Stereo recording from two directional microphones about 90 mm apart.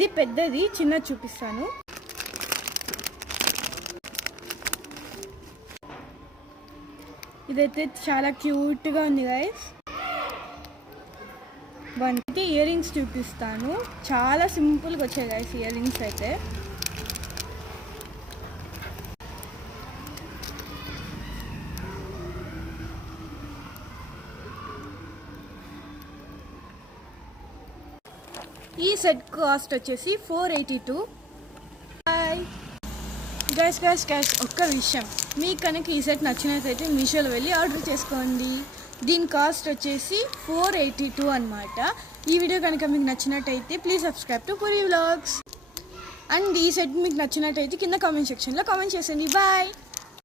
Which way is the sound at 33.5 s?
50° right (ahead or behind).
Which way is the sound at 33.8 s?
35° right (ahead or behind).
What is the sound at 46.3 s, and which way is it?
A woman's voice, 50° right (ahead or behind).